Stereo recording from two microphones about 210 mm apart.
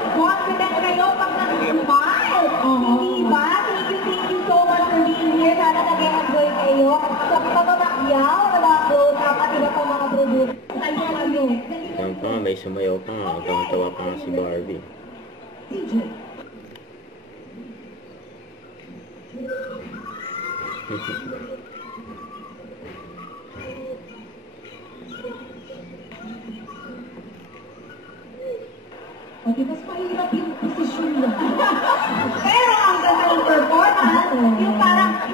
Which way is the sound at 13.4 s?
20° left (ahead or behind).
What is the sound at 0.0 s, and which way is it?
Chatter, 20° left (ahead or behind).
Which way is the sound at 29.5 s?
20° left (ahead or behind).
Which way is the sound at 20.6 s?
20° left (ahead or behind).